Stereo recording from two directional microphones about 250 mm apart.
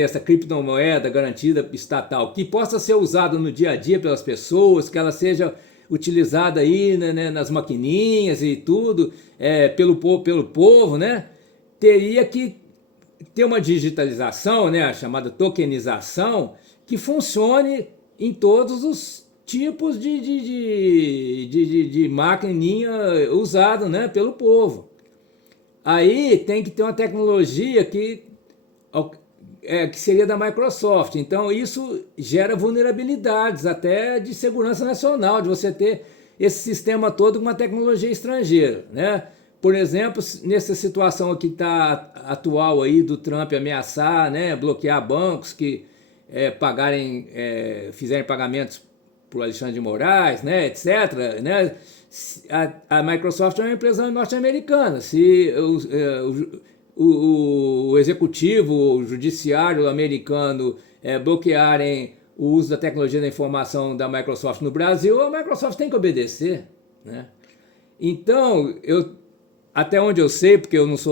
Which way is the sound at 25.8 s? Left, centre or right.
Left.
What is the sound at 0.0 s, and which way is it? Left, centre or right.
Speech, left.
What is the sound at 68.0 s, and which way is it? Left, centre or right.
Speech, left.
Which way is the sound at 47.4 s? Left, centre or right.
Left.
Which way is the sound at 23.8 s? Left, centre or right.
Left.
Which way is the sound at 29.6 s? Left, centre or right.
Left.